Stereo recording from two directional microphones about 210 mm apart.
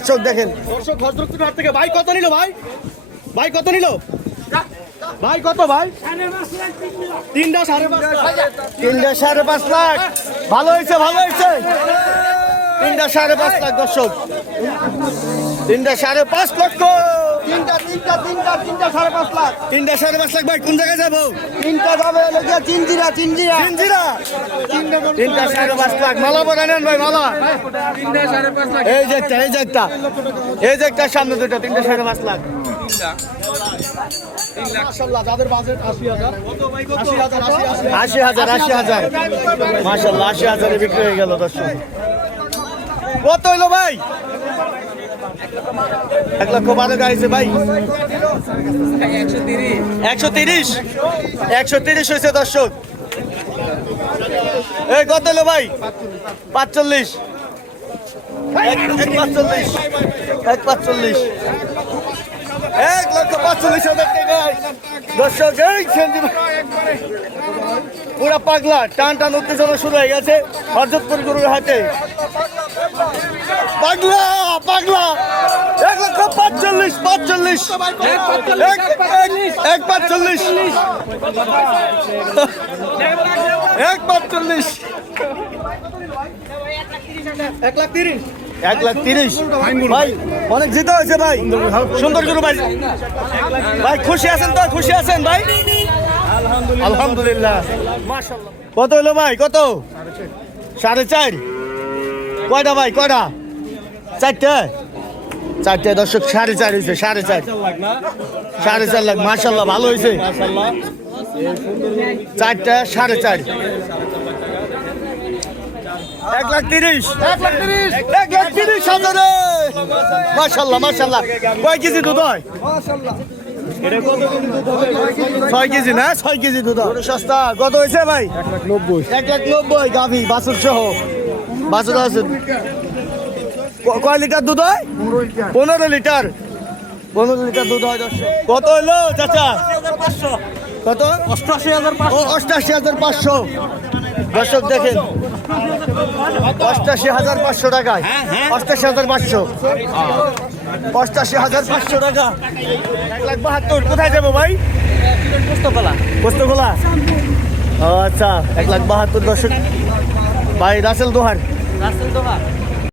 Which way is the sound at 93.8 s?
Centre (ahead or behind).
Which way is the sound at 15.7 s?
Centre (ahead or behind).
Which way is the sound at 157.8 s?
10° right (ahead or behind).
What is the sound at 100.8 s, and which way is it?
A man's voice, 10° left (ahead or behind).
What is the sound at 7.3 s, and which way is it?
A man's voice, 45° right (ahead or behind).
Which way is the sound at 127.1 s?
5° right (ahead or behind).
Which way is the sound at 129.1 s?
30° right (ahead or behind).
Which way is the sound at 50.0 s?
5° left (ahead or behind).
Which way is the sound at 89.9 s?
5° right (ahead or behind).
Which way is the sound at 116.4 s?
10° left (ahead or behind).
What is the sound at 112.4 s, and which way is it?
A man's voice, centre (ahead or behind).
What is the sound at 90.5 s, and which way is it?
A man's voice, 20° right (ahead or behind).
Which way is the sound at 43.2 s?
5° left (ahead or behind).